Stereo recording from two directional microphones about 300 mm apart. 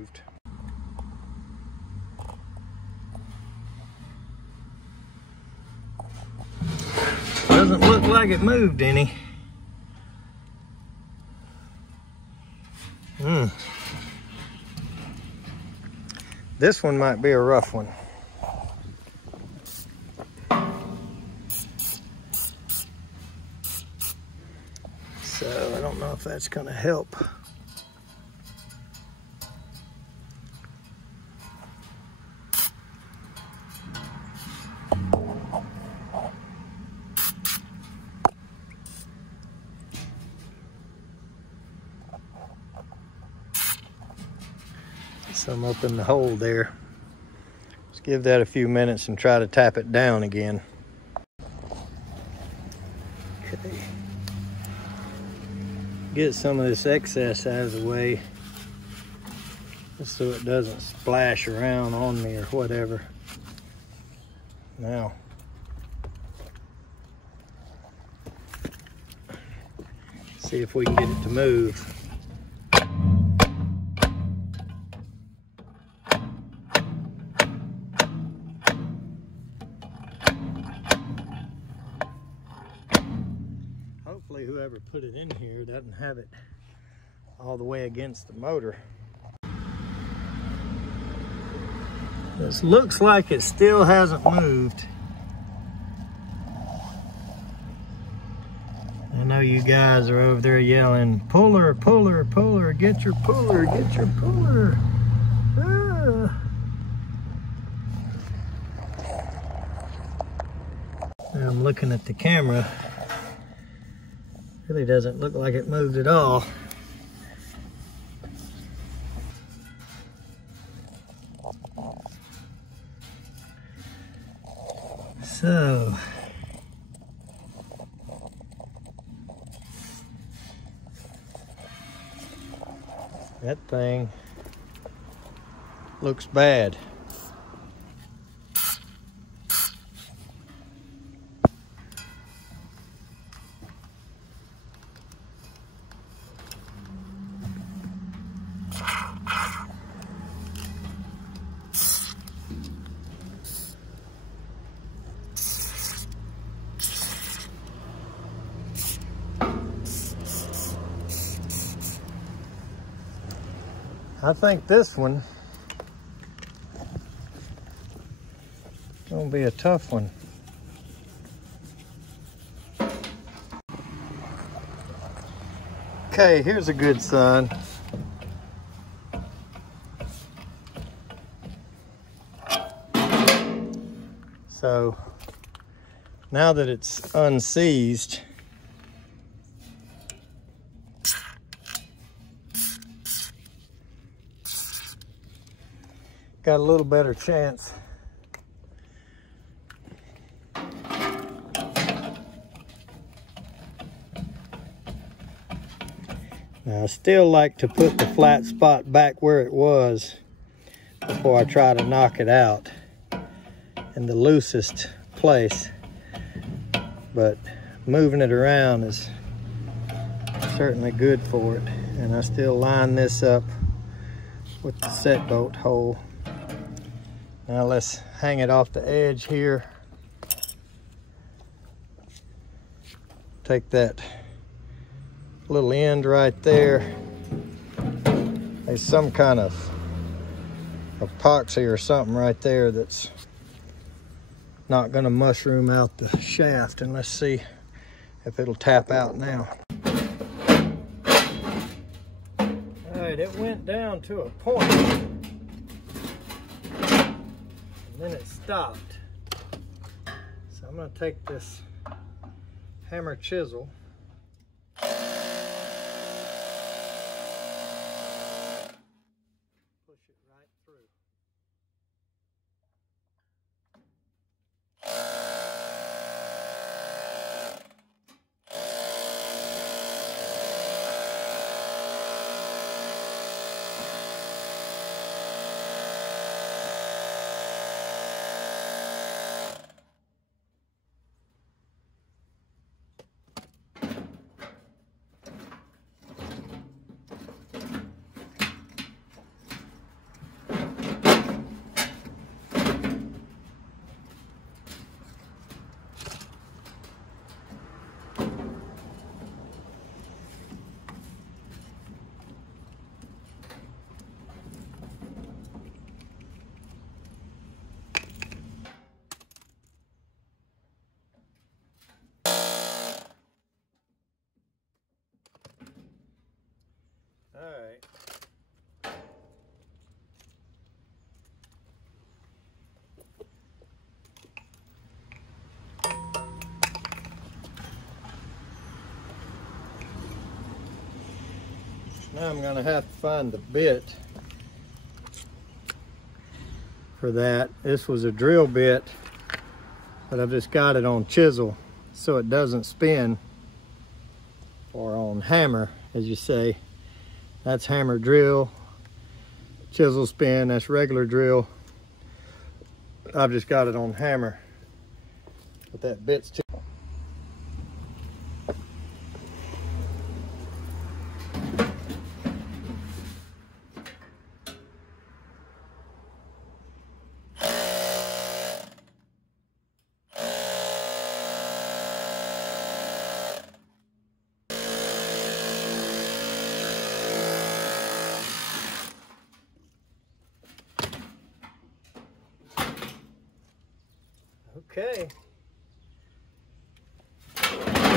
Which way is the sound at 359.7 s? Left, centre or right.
Centre.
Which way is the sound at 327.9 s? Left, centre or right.
Centre.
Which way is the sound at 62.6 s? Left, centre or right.
Centre.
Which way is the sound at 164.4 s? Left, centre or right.
Centre.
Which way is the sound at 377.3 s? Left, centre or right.
Centre.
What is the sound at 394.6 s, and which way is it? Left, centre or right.
Speech, centre.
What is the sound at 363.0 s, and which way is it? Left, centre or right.
Speech, centre.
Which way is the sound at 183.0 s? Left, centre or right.
Centre.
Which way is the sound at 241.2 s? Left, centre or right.
Centre.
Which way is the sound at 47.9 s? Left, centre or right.
Centre.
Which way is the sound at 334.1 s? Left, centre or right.
Right.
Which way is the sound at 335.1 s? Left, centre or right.
Right.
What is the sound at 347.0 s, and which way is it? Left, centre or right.
Speech, centre.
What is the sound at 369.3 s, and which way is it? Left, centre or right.
Vehicle, left.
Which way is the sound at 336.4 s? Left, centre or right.
Centre.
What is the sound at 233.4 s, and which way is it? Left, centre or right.
Speech, centre.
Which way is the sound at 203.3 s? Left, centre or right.
Centre.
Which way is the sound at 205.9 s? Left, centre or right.
Centre.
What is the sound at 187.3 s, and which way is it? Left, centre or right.
Speech, centre.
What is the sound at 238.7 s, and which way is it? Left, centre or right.
Speech, centre.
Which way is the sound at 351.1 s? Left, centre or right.
Centre.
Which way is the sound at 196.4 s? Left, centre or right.
Centre.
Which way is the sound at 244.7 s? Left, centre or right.
Centre.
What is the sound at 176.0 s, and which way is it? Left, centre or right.
Speech, centre.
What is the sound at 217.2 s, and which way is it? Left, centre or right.
Speech, centre.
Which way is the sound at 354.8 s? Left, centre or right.
Centre.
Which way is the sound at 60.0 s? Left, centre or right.
Centre.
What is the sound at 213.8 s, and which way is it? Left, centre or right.
Dishes, centre.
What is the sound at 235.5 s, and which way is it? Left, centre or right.
Speech, centre.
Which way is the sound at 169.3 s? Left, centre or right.
Centre.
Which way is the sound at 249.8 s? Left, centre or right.
Centre.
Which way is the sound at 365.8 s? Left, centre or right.
Centre.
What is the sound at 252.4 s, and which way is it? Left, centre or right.
Music, centre.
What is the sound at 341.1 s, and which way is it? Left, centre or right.
Vehicle, left.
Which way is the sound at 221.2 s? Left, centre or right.
Right.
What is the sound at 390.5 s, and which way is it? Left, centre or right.
Thunk, centre.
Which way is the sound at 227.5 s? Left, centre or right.
Centre.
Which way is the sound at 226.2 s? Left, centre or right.
Centre.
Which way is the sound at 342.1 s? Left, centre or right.
Centre.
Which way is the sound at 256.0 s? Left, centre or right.
Centre.